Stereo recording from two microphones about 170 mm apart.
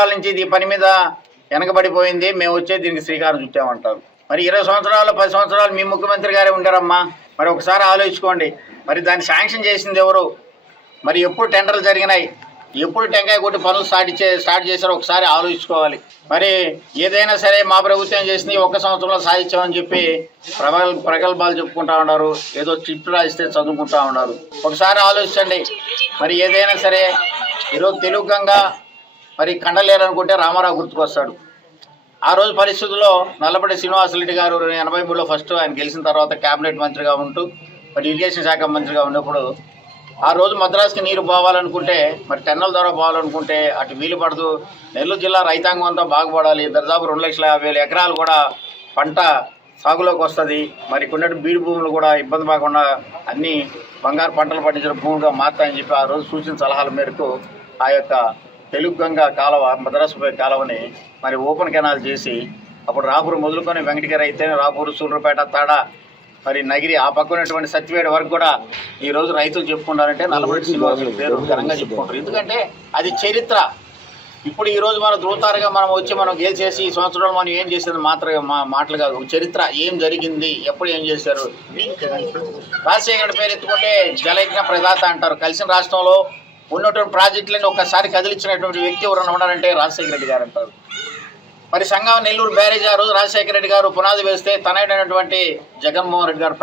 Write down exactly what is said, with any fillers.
నుంచి ఈ పని మీద వెనకబడిపోయింది, మేము వచ్చే దీనికి శ్రీకారం చుట్టామంటారు. మరి ఇరవై సంవత్సరాలు పది సంవత్సరాలు మీ ముఖ్యమంత్రి గారే ఉండారమ్మా. మరి ఒకసారి ఆలోచించుకోండి, మరి దాన్ని శాంక్షన్ చేసింది ఎవరు, మరి ఎప్పుడు టెండర్లు జరిగినాయి, ఎప్పుడు టెంకాయ కొట్టి పనులు స్టార్ట్ చే స్టార్ట్ చేశారో ఒకసారి ఆలోచించుకోవాలి. మరి ఏదైనా సరే మా ప్రభుత్వం చేసింది ఒక్క సంవత్సరంలో సాధించామని చెప్పి ప్రగల్ ప్రగల్భాలు చెప్పుకుంటా ఉన్నారు, ఏదో చిట్టు రాయిస్తే చదువుకుంటా ఉన్నారు. ఒకసారి ఆలోచించండి. మరి ఏదైనా సరే ఈరోజు తెలుగుగా మరి కండలేరనుకుంటే రామారావు గుర్తుకొస్తాడు. ఆ రోజు పరిస్థితుల్లో నల్లపల్లి శ్రీనివాసరెడ్డి గారు ఎనభై మూడులో ఫస్ట్ ఆయన గెలిచిన తర్వాత క్యాబినెట్ మంత్రిగా ఉంటూ మరి ఇరిగేషన్ శాఖ మంత్రిగా ఉన్నప్పుడు ఆ రోజు మద్రాసుకి నీరు పోవాలనుకుంటే మరి టెన్నల ద్వారా పోవాలనుకుంటే అటు వీలు పడదు. నెల్లూరు జిల్లా రైతాంగం అంతా బాగుపడాలి, దాదాపు రెండు లక్షల యాభై వేల ఎకరాలు కూడా పంట సాగులోకి వస్తుంది. మరి కొన్ని బీడు భూములు కూడా ఇబ్బంది పడకుండా అన్ని బంగారు పంటలు పండించిన భూములుగా మారుతాయని చెప్పి ఆ రోజు సూచన సలహాల మేరకు ఆ యొక్క తెలుగు గంగా కాలువ మద్రాసు కాలువని మరి ఓపెన్ కెనాల్ చేసి అప్పుడు రాపూరు మొదలుకొని వెంకటగిరి అయితే రాపూరు సూళ్ళూరుపేట తాడ మరి నగిరి ఆ పక్కనటువంటి సత్యవేడ వరకు కూడా ఈరోజు రైతులు చెప్పుకుంటారంటే నల్లపల్లి శ్రీనివాసులు పేరు ఘనంగా చెప్పుకుంటారు. ఎందుకంటే అది చరిత్ర. ఇప్పుడు ఈరోజు మనం ధృవతారగా మనం వచ్చి మనం గెలిచేసి ఈ సంవత్సరంలో మనం ఏం చేసేది మాత్రమే మా మాటలు కాదు, చరిత్ర ఏం జరిగింది, ఎప్పుడు ఏం చేశారు. రాజశేఖర్ పేరు ఎత్తుకుంటే జలయజ్ఞ ప్రదాత అంటారు. కలిసిన రాష్ట్రంలో ఉన్నటువంటి ప్రాజెక్టులను ఒక్కసారి కదిలించినటువంటి వ్యక్తి ఎవరైనా ఉన్నారంటే రాజశేఖర రెడ్డి గారు అంటారు. మరి సంగం నెల్లూరు బ్యారేజ్ ఆ రోజు రాజశేఖర రెడ్డి గారు పునాది వేస్తే తనైనటువంటి జగన్మోహన్ రెడ్డి గారు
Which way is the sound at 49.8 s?
Centre (ahead or behind).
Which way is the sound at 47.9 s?
25° left (ahead or behind).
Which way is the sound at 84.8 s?
5° left (ahead or behind).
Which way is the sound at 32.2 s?
5° left (ahead or behind).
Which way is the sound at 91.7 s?
Centre (ahead or behind).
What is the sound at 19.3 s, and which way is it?
A man's voice, 5° left (ahead or behind).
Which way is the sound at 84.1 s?
40° left (ahead or behind).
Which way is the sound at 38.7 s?
10° left (ahead or behind).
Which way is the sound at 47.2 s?
10° right (ahead or behind).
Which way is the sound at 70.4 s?
20° left (ahead or behind).